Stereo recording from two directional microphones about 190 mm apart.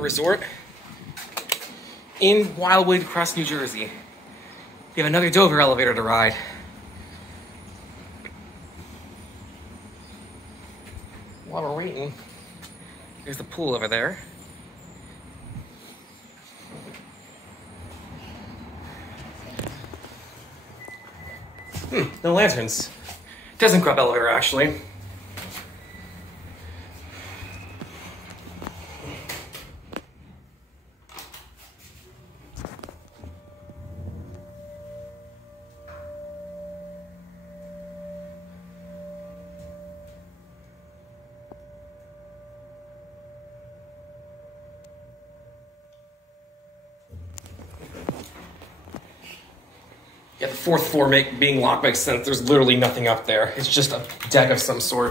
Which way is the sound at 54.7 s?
20° left (ahead or behind).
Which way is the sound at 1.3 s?
15° left (ahead or behind).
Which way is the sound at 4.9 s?
15° left (ahead or behind).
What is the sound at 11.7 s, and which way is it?
Speech, 20° left (ahead or behind).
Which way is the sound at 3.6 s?
10° left (ahead or behind).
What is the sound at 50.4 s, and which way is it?
Speech, 20° left (ahead or behind).